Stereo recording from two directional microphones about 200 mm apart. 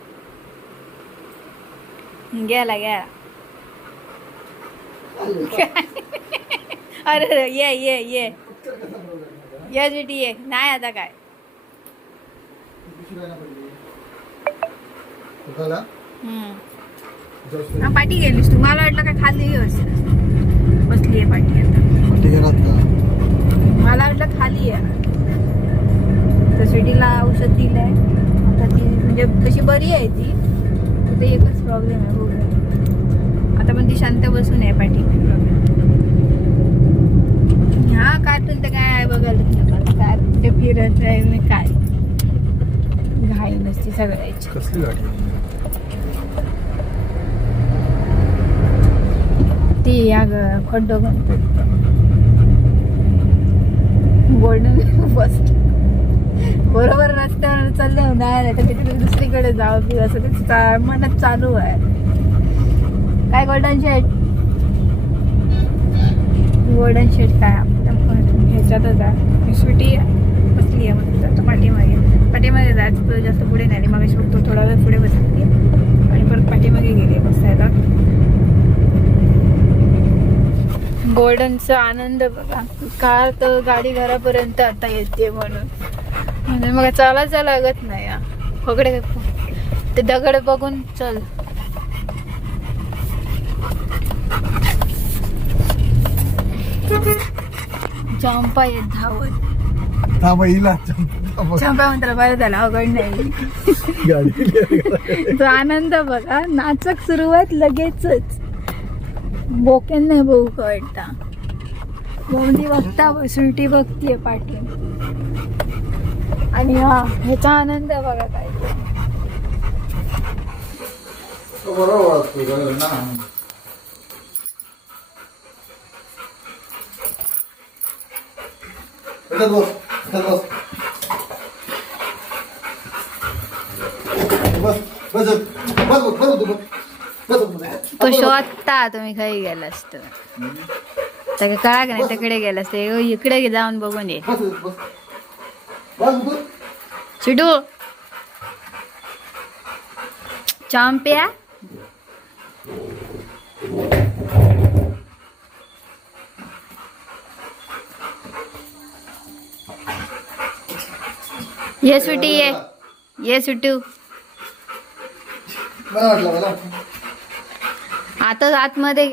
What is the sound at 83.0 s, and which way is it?
Speech, 25° right (ahead or behind).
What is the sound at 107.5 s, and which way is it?
A woman's voice, 10° left (ahead or behind).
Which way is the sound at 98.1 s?
40° right (ahead or behind).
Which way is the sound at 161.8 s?
10° right (ahead or behind).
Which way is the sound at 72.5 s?
45° right (ahead or behind).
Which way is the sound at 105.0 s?
5° left (ahead or behind).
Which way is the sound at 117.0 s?
25° right (ahead or behind).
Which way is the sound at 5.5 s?
10° left (ahead or behind).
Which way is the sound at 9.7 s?
10° left (ahead or behind).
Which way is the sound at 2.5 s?
5° left (ahead or behind).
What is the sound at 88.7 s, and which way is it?
A woman's voice, centre (ahead or behind).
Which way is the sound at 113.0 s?
50° left (ahead or behind).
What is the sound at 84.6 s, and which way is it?
A woman's voice, 35° right (ahead or behind).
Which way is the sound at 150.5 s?
5° left (ahead or behind).